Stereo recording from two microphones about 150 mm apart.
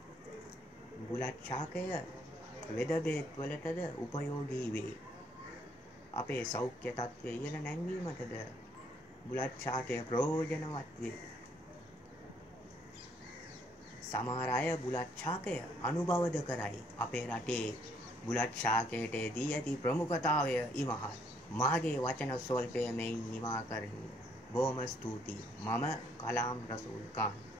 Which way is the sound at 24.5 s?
15° left (ahead or behind).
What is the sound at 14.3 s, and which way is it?
Speech, 15° left (ahead or behind).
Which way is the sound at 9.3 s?
20° left (ahead or behind).